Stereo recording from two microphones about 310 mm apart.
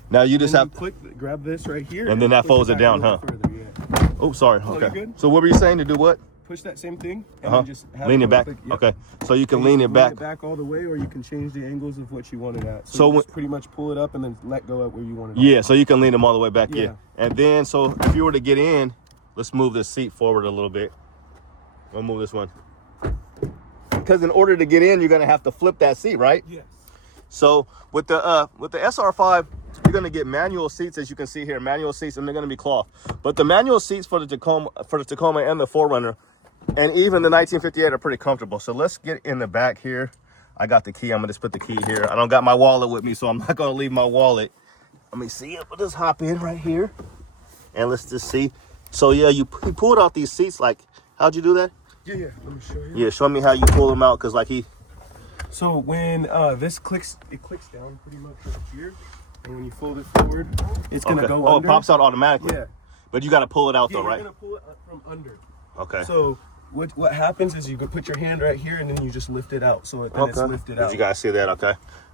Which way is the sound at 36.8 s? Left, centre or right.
Centre.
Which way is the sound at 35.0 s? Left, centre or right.
Centre.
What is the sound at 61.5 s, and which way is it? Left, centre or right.
Speech, right.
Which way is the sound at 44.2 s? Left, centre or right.
Right.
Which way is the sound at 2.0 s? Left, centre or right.
Right.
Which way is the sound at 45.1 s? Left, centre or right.
Centre.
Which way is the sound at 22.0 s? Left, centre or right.
Right.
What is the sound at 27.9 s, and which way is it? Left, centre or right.
Speech, centre.